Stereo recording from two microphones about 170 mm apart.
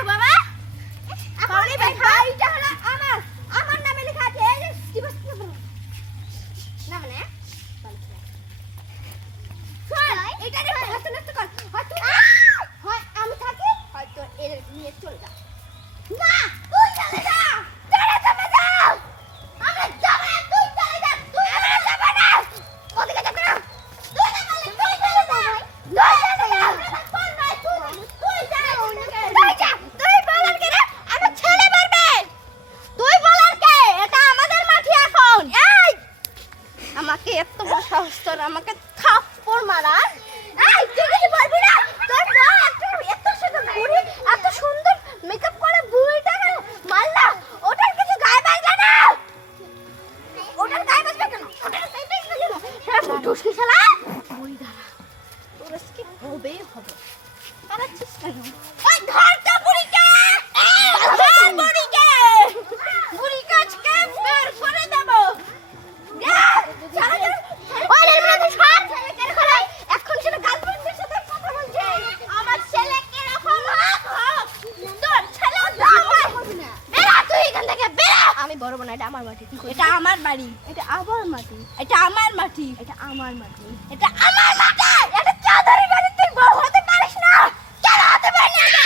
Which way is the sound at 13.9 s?
10° right (ahead or behind).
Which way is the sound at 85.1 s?
Centre (ahead or behind).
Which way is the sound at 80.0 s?
25° left (ahead or behind).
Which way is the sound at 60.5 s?
30° left (ahead or behind).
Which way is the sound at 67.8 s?
20° right (ahead or behind).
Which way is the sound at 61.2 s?
40° left (ahead or behind).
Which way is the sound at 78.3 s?
5° left (ahead or behind).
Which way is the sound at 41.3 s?
5° left (ahead or behind).